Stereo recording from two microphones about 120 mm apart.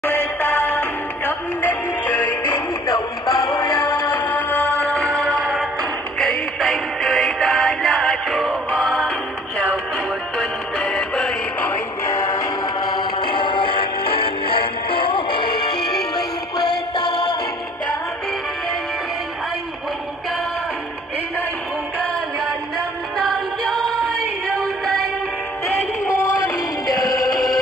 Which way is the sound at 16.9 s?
40° left (ahead or behind).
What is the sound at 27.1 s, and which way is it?
Music, 30° left (ahead or behind).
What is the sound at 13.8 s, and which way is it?
Music, 50° left (ahead or behind).